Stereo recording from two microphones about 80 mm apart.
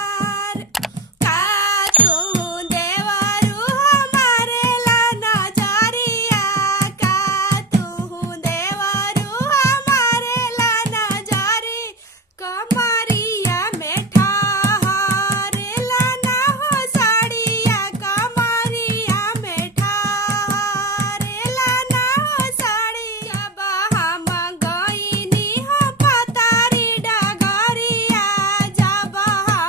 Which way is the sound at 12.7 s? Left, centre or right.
Left.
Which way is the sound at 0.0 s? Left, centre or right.
Left.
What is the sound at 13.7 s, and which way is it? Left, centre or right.
Singing, left.